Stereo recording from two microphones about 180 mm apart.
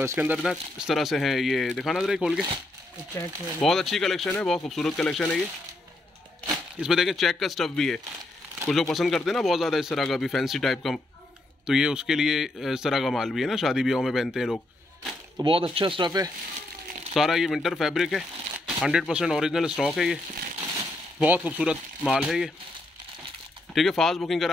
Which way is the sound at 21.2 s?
10° right (ahead or behind).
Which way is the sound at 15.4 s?
30° right (ahead or behind).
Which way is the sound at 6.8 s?
Centre (ahead or behind).